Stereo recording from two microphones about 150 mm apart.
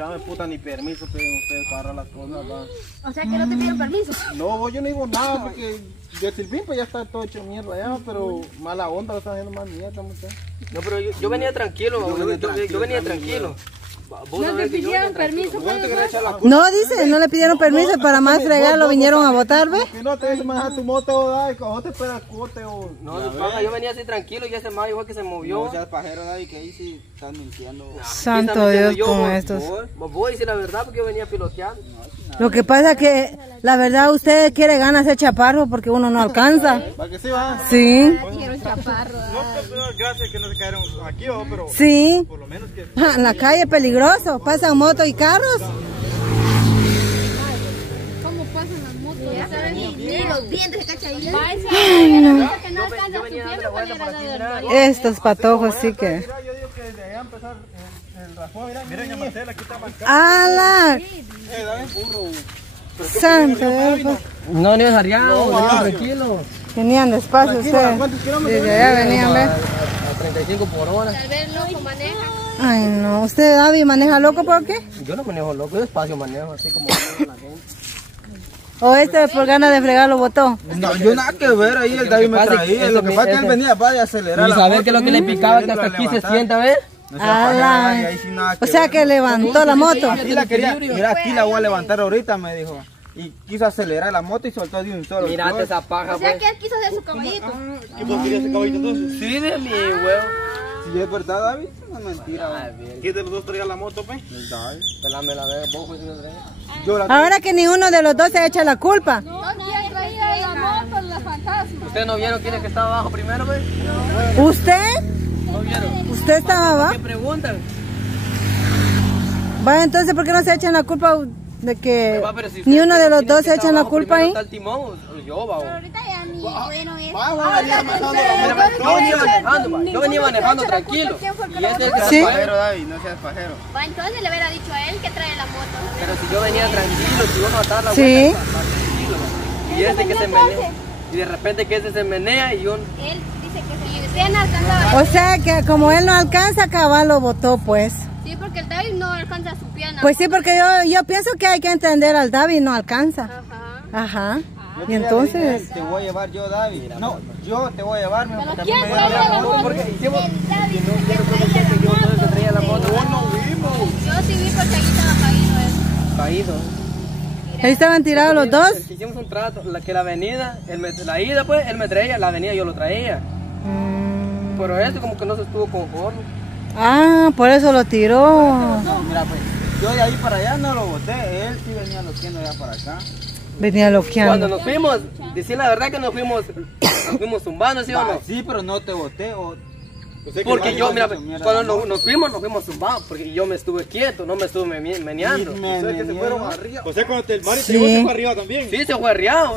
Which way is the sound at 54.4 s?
5° right (ahead or behind).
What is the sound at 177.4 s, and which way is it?
Speech, 5° right (ahead or behind).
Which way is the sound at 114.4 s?
10° right (ahead or behind).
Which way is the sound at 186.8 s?
20° right (ahead or behind).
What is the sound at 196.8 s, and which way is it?
A man's voice, 40° right (ahead or behind).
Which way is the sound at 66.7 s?
10° right (ahead or behind).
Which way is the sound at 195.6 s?
30° left (ahead or behind).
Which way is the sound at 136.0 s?
15° right (ahead or behind).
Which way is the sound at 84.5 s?
45° right (ahead or behind).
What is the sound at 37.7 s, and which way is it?
Speech, 10° right (ahead or behind).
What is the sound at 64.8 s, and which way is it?
Speech, 75° left (ahead or behind).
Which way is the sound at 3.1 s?
90° right.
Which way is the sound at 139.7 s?
15° right (ahead or behind).